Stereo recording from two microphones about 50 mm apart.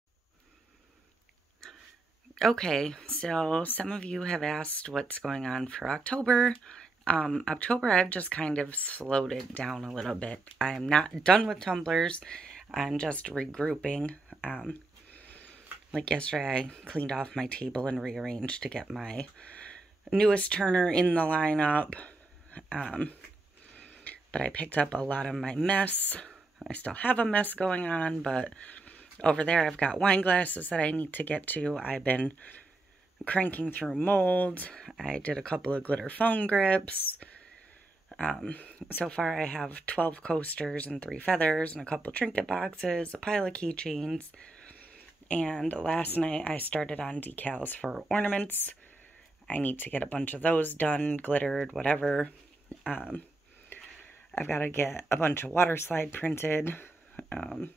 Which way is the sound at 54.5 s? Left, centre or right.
Left.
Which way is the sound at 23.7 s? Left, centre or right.
Left.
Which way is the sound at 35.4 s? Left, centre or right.
Left.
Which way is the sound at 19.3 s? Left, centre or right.
Left.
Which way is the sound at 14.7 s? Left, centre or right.
Left.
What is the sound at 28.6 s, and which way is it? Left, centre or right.
Speech, left.